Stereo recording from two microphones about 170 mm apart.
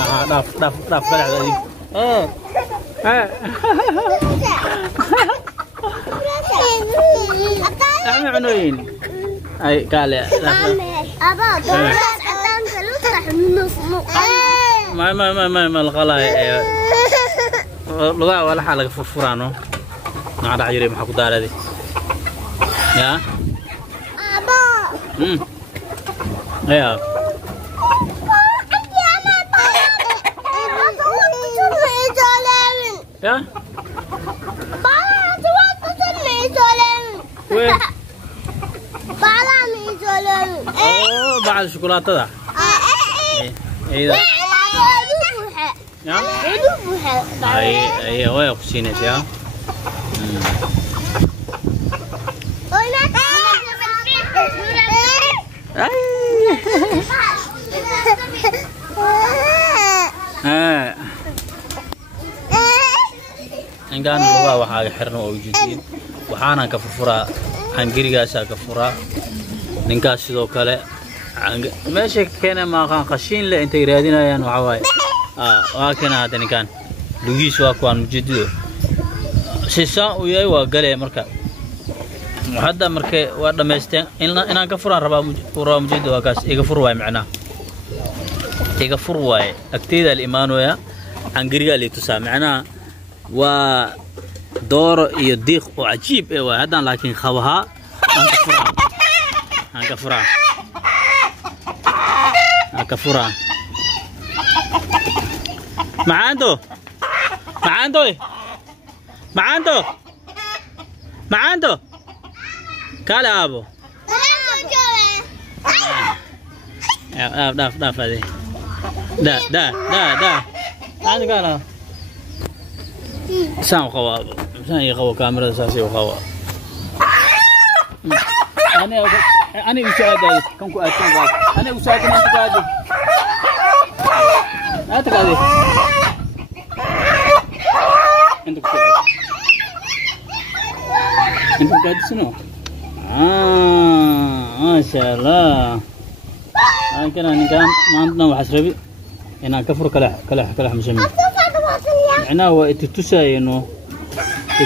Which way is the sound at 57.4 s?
30° left (ahead or behind).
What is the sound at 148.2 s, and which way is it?
Speech, 40° left (ahead or behind).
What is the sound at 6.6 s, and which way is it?
Speech, 30° left (ahead or behind).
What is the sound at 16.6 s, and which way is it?
Baby cry, 20° left (ahead or behind).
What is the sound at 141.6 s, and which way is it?
Speech, 70° left (ahead or behind).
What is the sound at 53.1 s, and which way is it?
Children playing, 15° left (ahead or behind).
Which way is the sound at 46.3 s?
25° right (ahead or behind).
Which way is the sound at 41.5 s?
10° left (ahead or behind).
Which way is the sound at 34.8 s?
35° right (ahead or behind).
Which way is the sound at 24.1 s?
30° right (ahead or behind).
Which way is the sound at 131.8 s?
20° right (ahead or behind).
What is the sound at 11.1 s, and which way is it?
A child's voice, 15° right (ahead or behind).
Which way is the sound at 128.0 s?
20° right (ahead or behind).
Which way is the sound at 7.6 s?
35° right (ahead or behind).